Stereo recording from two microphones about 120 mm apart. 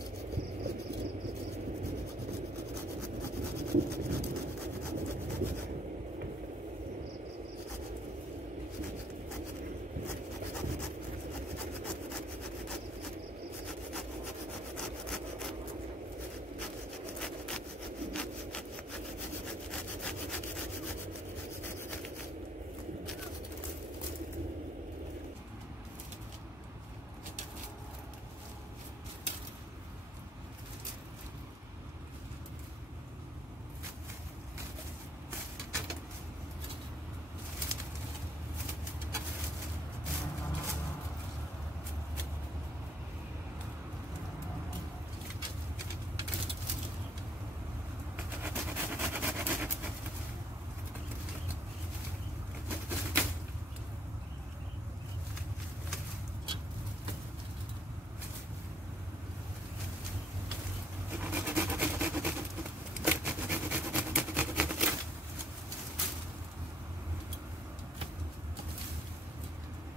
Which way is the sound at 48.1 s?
15° right (ahead or behind).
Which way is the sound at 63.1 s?
15° right (ahead or behind).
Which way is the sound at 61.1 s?
15° right (ahead or behind).